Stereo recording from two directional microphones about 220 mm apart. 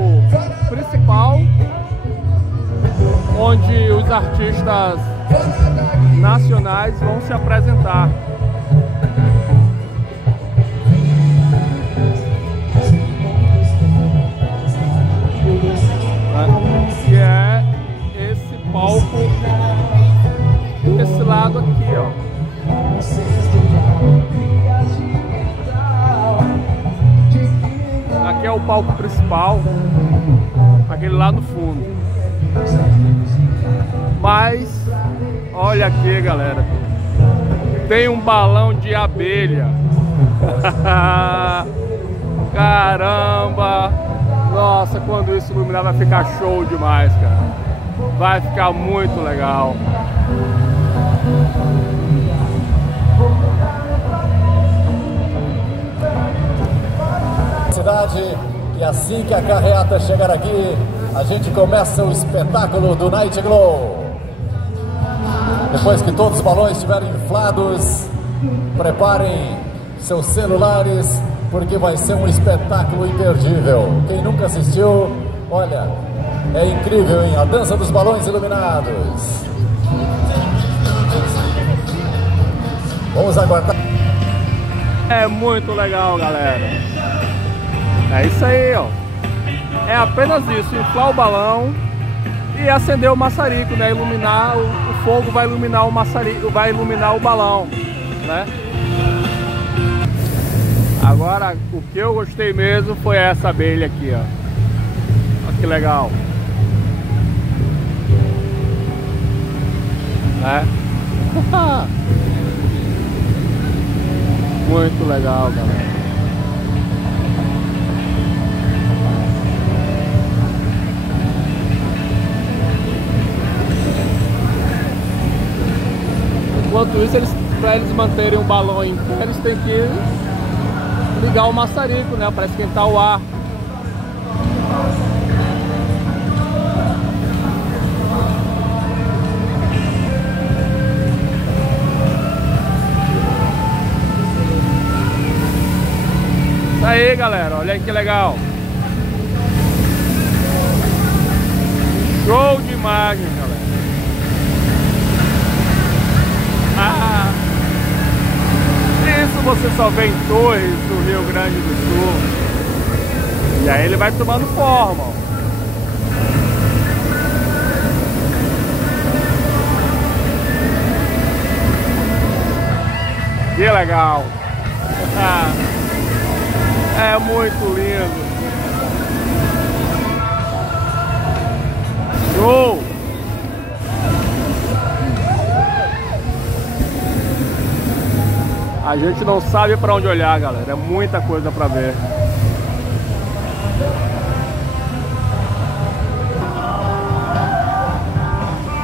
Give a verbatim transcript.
principal, onde os artistas nacionais vão se apresentar. Que é esse palco desse lado aqui, ó. Aqui é o palco principal, aquele lá no fundo. Mas olha aqui, galera, tem um balão de abelha. Caramba! Nossa, quando isso iluminar vai ficar show demais, cara. Vai ficar muito legal. Cidade, e assim que a carreata chegar aqui, a gente começa o espetáculo do Night Glow. Depois que todos os balões estiverem inflados, preparem seus celulares, porque vai ser um espetáculo imperdível. Quem nunca assistiu, olha, é incrível, hein? A dança dos balões iluminados. Vamos aguardar. É muito legal, galera. É isso aí, ó. É apenas isso, inflar o balão e acender o maçarico, né? Iluminar, o, o fogo vai iluminar o maçarico, vai iluminar o balão, né? Agora, o que eu gostei mesmo foi essa abelha aqui, ó. Olha que legal. É. Muito legal, galera. Enquanto isso, eles, para eles manterem o balão em pé, eles têm que ligar o maçarico, né, para esquentar o ar. Isso aí, galera, olha aí que legal. Show de imagem, galera. Ah, isso você só vê em Torres do Rio Grande do Sul. E aí ele vai tomando forma, ó. Que legal. É muito lindo. Show. A gente não sabe para onde olhar, galera. É muita coisa para ver.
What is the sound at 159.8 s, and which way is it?
Speech, 10° right (ahead or behind).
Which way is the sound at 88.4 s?
15° right (ahead or behind).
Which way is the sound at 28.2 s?
5° right (ahead or behind).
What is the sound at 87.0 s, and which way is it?
Music, 35° right (ahead or behind).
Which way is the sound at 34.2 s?
10° right (ahead or behind).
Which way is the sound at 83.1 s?
15° left (ahead or behind).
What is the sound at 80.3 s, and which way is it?
Music, 20° left (ahead or behind).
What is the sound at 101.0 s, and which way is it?
A man's voice, 15° right (ahead or behind).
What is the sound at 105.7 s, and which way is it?
A man's voice, 10° right (ahead or behind).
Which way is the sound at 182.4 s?
5° right (ahead or behind).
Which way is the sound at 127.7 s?
25° right (ahead or behind).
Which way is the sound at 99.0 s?
30° right (ahead or behind).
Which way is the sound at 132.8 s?
20° right (ahead or behind).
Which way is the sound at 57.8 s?
25° left (ahead or behind).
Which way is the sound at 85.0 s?
10° right (ahead or behind).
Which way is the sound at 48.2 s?
Centre (ahead or behind).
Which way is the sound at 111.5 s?
20° right (ahead or behind).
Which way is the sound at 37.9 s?
5° left (ahead or behind).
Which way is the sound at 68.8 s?
25° left (ahead or behind).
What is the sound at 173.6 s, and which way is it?
Speech, 5° right (ahead or behind).